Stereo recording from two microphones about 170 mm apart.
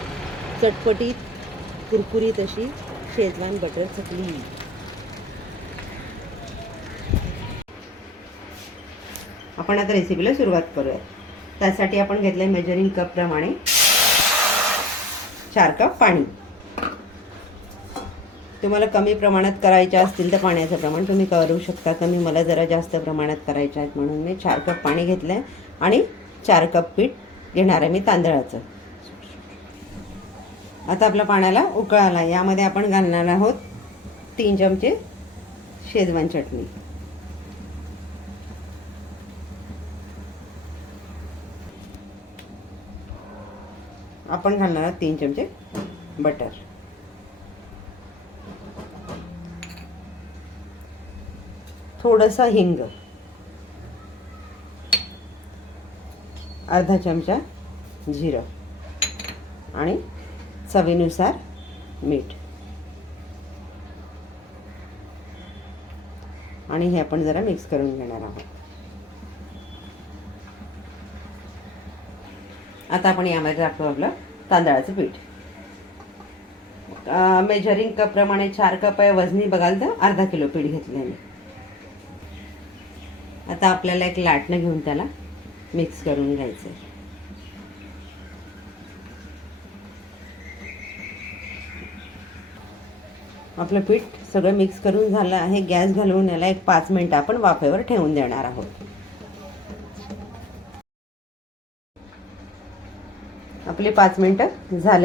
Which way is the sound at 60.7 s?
40° left (ahead or behind).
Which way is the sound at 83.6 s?
45° left (ahead or behind).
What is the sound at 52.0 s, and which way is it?
A woman's voice, 35° left (ahead or behind).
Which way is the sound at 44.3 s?
50° left (ahead or behind).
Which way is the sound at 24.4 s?
50° left (ahead or behind).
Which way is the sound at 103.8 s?
20° left (ahead or behind).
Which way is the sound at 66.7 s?
40° left (ahead or behind).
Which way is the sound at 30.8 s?
40° left (ahead or behind).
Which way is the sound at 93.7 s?
35° left (ahead or behind).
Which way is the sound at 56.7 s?
35° left (ahead or behind).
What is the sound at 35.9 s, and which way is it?
A woman's voice, 60° left (ahead or behind).